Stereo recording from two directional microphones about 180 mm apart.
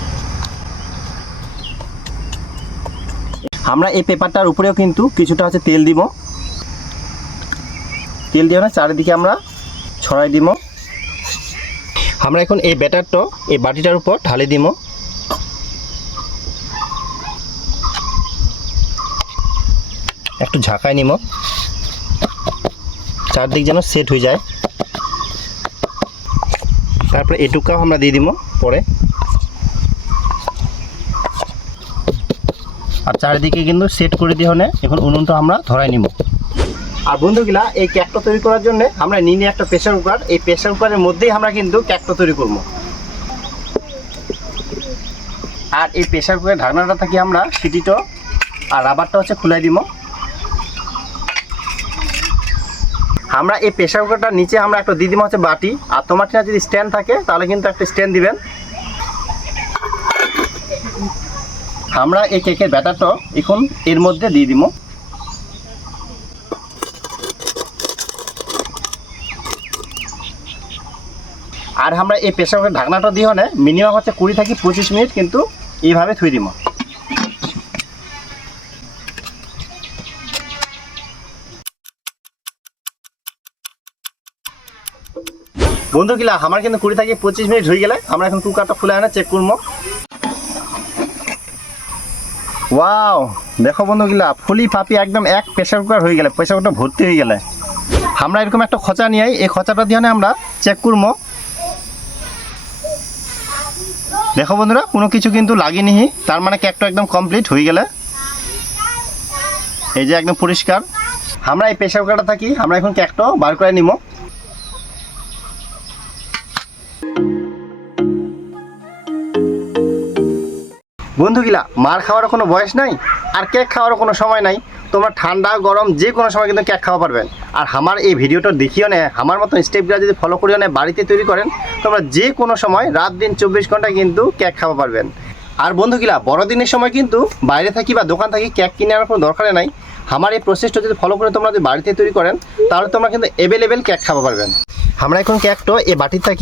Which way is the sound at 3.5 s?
25° left (ahead or behind).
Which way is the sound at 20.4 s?
40° left (ahead or behind).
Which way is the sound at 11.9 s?
45° left (ahead or behind).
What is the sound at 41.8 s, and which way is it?
Speech, centre (ahead or behind).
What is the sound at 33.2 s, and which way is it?
Speech, 20° left (ahead or behind).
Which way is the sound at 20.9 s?
35° left (ahead or behind).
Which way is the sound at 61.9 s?
5° left (ahead or behind).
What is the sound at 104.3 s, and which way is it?
Speech, centre (ahead or behind).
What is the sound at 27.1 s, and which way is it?
Speech, 45° left (ahead or behind).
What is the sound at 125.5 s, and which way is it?
Speech, centre (ahead or behind).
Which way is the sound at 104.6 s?
Centre (ahead or behind).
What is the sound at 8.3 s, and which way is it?
Speech, 25° left (ahead or behind).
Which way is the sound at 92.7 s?
15° left (ahead or behind).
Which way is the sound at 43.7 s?
5° left (ahead or behind).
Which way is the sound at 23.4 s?
35° left (ahead or behind).